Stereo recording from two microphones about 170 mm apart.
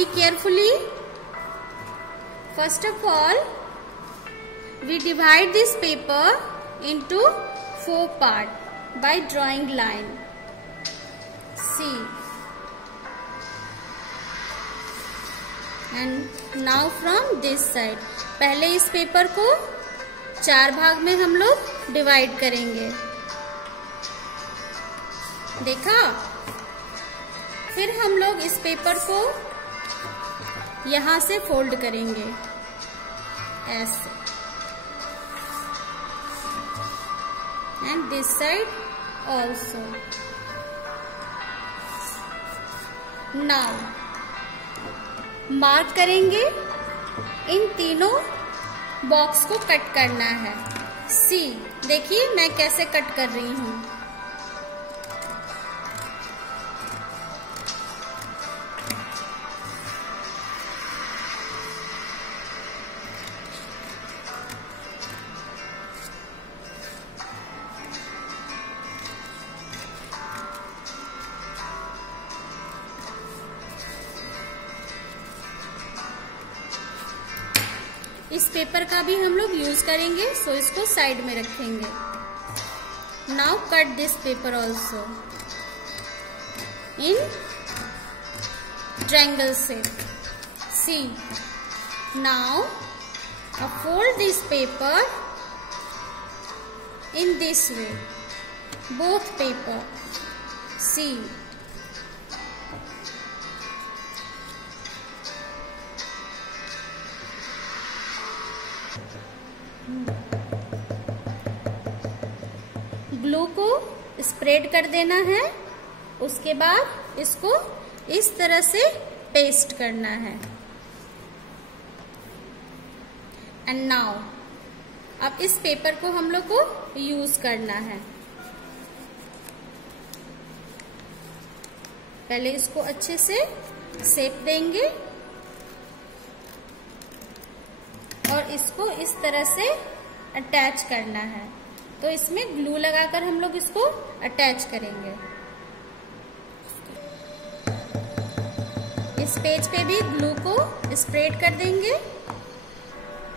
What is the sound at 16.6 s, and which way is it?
A woman's voice, 65° right (ahead or behind).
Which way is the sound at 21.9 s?
65° right (ahead or behind).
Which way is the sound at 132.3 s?
55° right (ahead or behind).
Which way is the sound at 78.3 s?
65° right (ahead or behind).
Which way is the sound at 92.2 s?
65° right (ahead or behind).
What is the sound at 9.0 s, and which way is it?
A woman's voice, 45° right (ahead or behind).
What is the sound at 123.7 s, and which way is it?
A woman's voice, 65° right (ahead or behind).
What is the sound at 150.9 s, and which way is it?
A woman's voice, 65° right (ahead or behind).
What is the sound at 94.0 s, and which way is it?
A woman's voice, 70° right (ahead or behind).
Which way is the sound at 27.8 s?
65° right (ahead or behind).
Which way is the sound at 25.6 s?
75° right (ahead or behind).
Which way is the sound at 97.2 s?
70° right (ahead or behind).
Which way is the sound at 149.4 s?
60° right (ahead or behind).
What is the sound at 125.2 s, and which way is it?
A woman's voice, 60° right (ahead or behind).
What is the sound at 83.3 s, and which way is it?
A woman's voice, 65° right (ahead or behind).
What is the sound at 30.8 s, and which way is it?
Speech, 70° right (ahead or behind).